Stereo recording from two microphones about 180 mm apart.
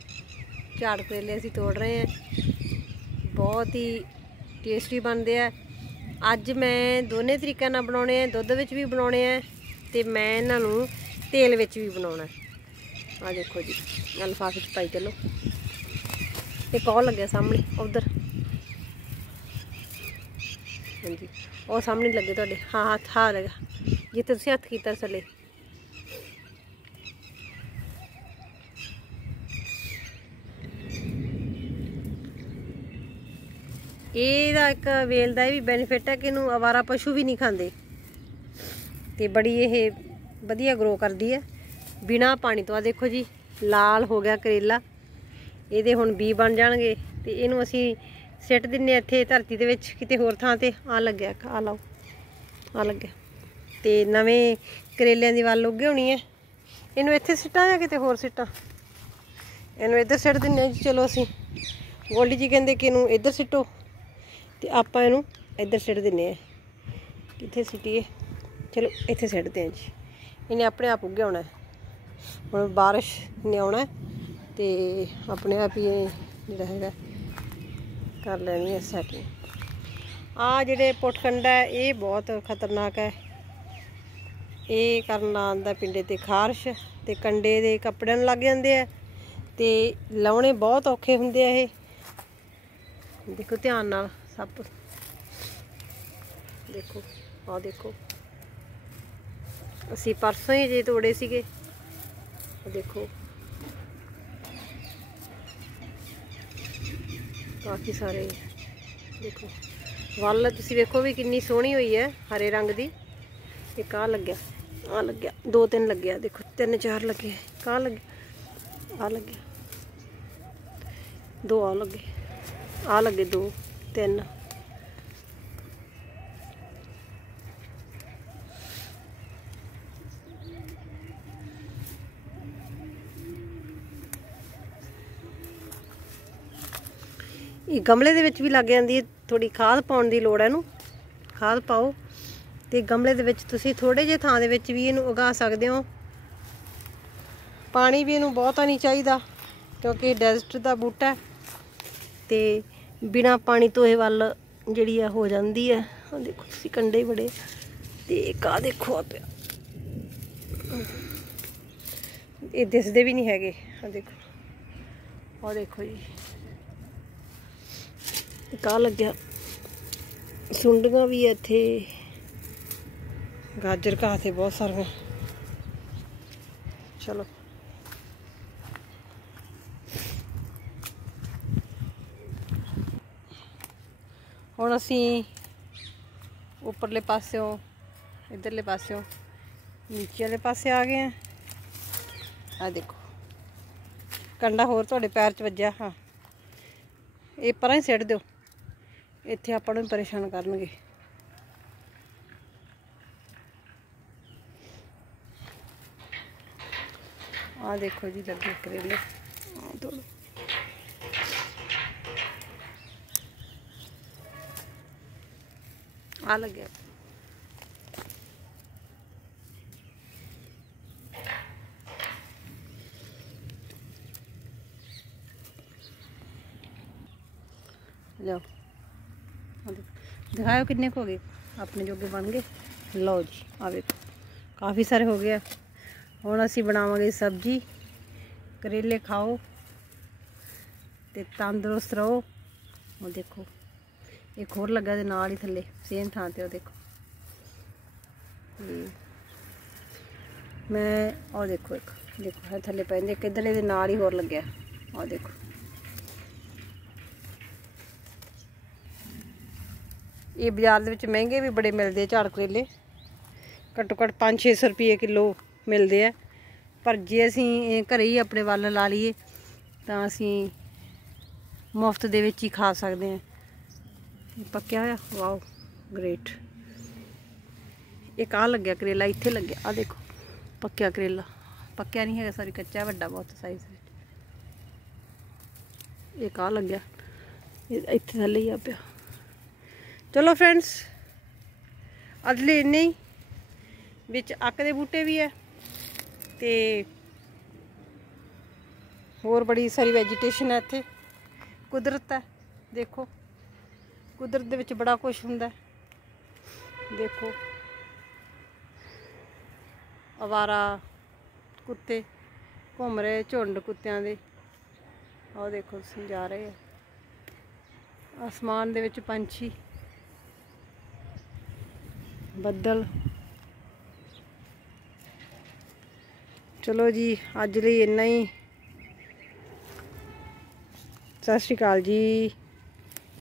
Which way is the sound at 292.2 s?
5° left (ahead or behind).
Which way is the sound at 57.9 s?
5° left (ahead or behind).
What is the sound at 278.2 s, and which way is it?
Speech, 15° left (ahead or behind).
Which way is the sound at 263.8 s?
20° left (ahead or behind).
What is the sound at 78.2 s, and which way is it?
Speech, 5° left (ahead or behind).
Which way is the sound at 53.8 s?
5° left (ahead or behind).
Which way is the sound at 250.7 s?
15° left (ahead or behind).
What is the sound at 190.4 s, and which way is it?
Speech, 10° left (ahead or behind).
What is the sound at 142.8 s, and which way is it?
Speech, 20° left (ahead or behind).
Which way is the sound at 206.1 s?
70° left (ahead or behind).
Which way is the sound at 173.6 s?
35° left (ahead or behind).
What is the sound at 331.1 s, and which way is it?
Speech, 30° left (ahead or behind).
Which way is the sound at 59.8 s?
15° left (ahead or behind).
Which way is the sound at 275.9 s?
5° right (ahead or behind).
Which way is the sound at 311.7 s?
20° right (ahead or behind).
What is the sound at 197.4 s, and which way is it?
Speech, 20° left (ahead or behind).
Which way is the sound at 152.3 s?
5° left (ahead or behind).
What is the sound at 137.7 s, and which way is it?
Speech, 15° left (ahead or behind).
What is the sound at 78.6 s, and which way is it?
Speech, 15° right (ahead or behind).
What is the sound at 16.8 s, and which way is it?
Speech, 5° right (ahead or behind).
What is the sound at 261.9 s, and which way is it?
Speech, 25° left (ahead or behind).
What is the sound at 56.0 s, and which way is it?
Speech, centre (ahead or behind).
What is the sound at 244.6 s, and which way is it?
Speech, 5° left (ahead or behind).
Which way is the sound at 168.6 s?
25° left (ahead or behind).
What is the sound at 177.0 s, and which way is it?
Speech, 5° left (ahead or behind).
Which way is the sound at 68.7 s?
30° left (ahead or behind).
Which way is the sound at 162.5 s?
15° left (ahead or behind).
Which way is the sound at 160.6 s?
15° left (ahead or behind).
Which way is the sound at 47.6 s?
5° left (ahead or behind).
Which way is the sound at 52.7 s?
10° right (ahead or behind).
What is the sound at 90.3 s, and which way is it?
Speech, 25° left (ahead or behind).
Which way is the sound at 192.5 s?
25° left (ahead or behind).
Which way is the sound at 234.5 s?
Centre (ahead or behind).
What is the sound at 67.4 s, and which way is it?
Speech, 30° left (ahead or behind).